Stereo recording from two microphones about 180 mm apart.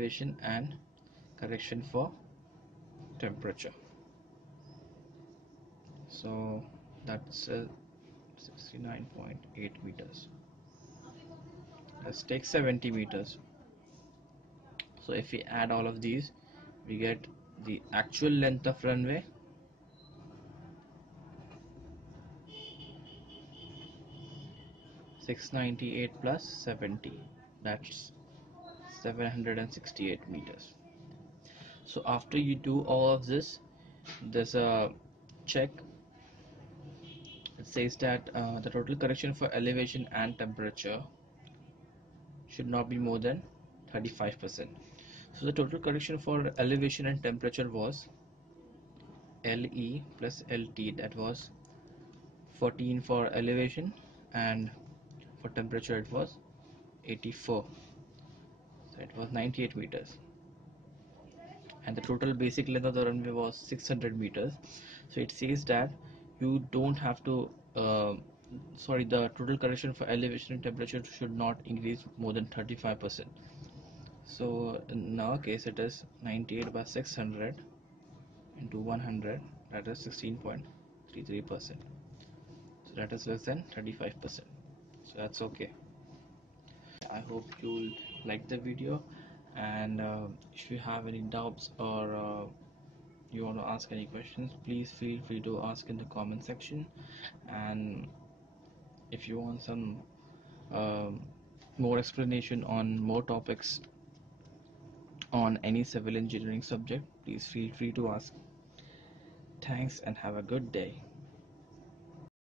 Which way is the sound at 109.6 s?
40° right (ahead or behind).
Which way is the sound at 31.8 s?
40° right (ahead or behind).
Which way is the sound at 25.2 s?
50° right (ahead or behind).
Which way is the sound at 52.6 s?
45° right (ahead or behind).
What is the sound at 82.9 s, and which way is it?
Speech, 45° right (ahead or behind).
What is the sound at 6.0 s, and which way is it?
A man's voice, 50° right (ahead or behind).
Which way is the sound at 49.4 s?
45° right (ahead or behind).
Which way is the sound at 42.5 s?
50° right (ahead or behind).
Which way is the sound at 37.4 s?
50° right (ahead or behind).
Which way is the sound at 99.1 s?
40° right (ahead or behind).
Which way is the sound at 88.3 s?
45° right (ahead or behind).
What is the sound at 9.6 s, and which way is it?
A man's voice, 50° right (ahead or behind).